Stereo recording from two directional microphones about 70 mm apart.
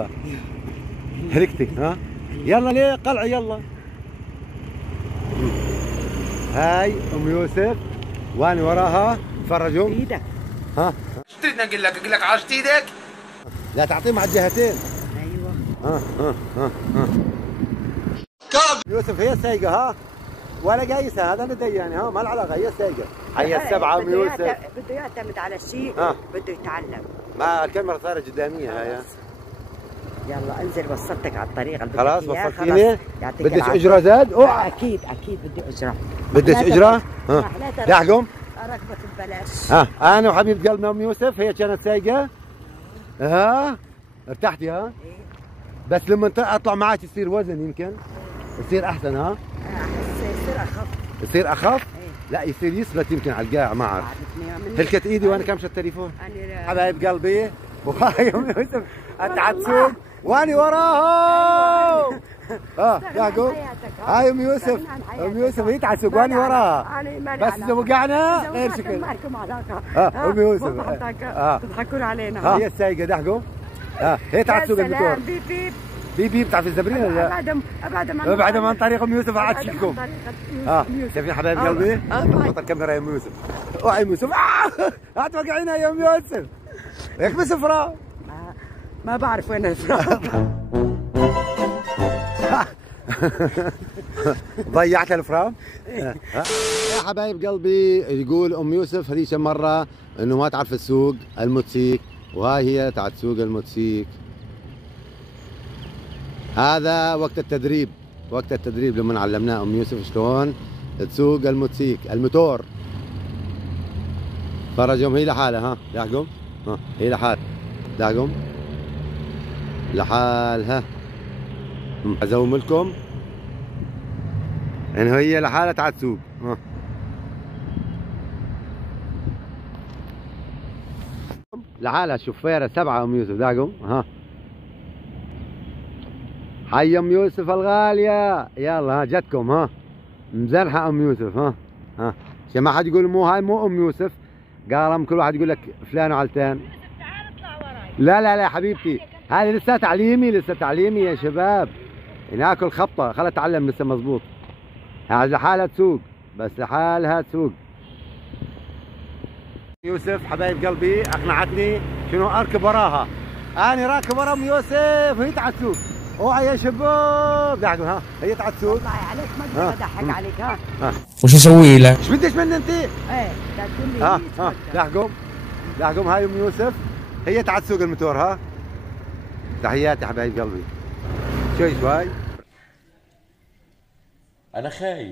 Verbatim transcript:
هلكتي ها يلا ليه قلع يلا. هاي ام يوسف وانا وراها تفرجوا ايدك ها شتينا اقول لك اقول لك عاشت ايدك لا تعطيه مع الجهتين. ايوه ها ها ها ها يوسف هي السايقه ها ولا قايسها هذا ندي يعني ها ما العلاقه هي السايقه هي السبعه ام يوسف بده يعتمد على الشيء بده يتعلم. ما الكاميرا صارت قداميه هاي يلا انزل وصلتك على الطريق اللي خلاص وصلتيني. بدك اجره زاد؟ اوعى اكيد اكيد بدي اجره. بدك اجره؟ ها دعكم ركبك ببلاش. ها انا وحبيبه قلبنا ام يوسف هي كانت سايقه ها ارتحتي ها؟ ايه بس لما اطلع معك يصير وزن يمكن يصير احسن ها؟ يصير اخف يصير اخف؟ ايه لا يصير يثبت يمكن على القاع ما اعرف. هلكت ايدي وانا كامشه التليفون حبايب قلبي وهاي ام يوسف انت حتسوق واني وراها. اه يعقوب هاي ام يوسف ام يوسف هي تحسوق واني وراها بس اذا وقعنا غير شكل. ما لكم علاقه اه ام يوسف اه تضحكون علينا. هي السايقه دحكم اه هي تحسوق الموتور بيب بيب بيب بيب بتعرف الزبرين ولا لا؟ ابعد ابعد ابعد عن طريق ام يوسف عادشكم. اه شايفين حبايب قلبي؟ حط الكاميرا يا ام يوسف. اوعى يا ام يوسف لا توقعينا يا ام يوسف هيك بس فرا ما بعرف وين الفراغ. ضيعت الفرام. يا حبايب قلبي يقول ام يوسف هذيك مره انه ما تعرف تسوق الموتسيك وهاي هي تعال تسوق الموتسيك. هذا وقت التدريب وقت التدريب لما علمناه ام يوسف شلون تسوق الموتسيك الموتور. فرجهم هي لحالها ها دعكم ها هي لحال دعكم لحالها. ازوم لكم يعني هي لحالها تعال تسوق ها. لحالها الشفيره سبعه ام يوسف دعكم ها. حي ام يوسف الغاليه يلا ها جتكم ها مزرحه ام يوسف ها ها عشان ما حد يقول مو هاي مو ام يوسف قال كل واحد يقول لك فلان وعلتان. تعال اطلع وراي. لا لا لا حبيبتي هذه لسه تعليمي لسه تعليمي يا شباب ناكل خبطه خلها تعلم لسه مضبوط. هذه لحالها تسوق بس لحالها تسوق. يوسف حبايب قلبي اقنعتني شنو اركب وراها. انا راكب ورا ام يوسف وهي تعال تسوق. اوعى يا شباب دعكم ها هي تعال تسوق. والله عليك ما اقدر اضحك عليك ها. ها وش اسوي لك؟ ايش بدك مني انت؟ ايه تقول لي ها ها دعكم دعكم هاي ام يوسف هي تعال تسوق الموتور ها. تحياتي حبايب قلبي. شوي شوي انا خايف.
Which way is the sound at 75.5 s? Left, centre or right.
Left.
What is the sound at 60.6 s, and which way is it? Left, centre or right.
Speech, centre.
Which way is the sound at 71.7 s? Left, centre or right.
Centre.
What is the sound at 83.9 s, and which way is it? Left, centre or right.
Speech, left.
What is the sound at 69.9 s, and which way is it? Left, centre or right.
A man's voice, right.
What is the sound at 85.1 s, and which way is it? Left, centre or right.
A man's voice, right.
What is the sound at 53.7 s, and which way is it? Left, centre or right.
Speech, centre.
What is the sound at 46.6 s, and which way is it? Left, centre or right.
Speech, centre.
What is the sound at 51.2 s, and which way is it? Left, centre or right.
Speech, right.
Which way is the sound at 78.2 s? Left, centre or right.
Right.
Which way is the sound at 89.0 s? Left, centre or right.
Left.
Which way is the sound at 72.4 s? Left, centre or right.
Right.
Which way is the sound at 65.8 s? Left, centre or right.
Right.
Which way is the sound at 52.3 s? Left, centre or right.
Centre.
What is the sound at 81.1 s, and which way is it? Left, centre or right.
A man's voice, right.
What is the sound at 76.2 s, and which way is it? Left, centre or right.
A man's voice, right.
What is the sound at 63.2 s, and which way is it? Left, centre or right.
Speech, right.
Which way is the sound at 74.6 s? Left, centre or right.
Left.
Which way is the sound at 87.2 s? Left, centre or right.
Centre.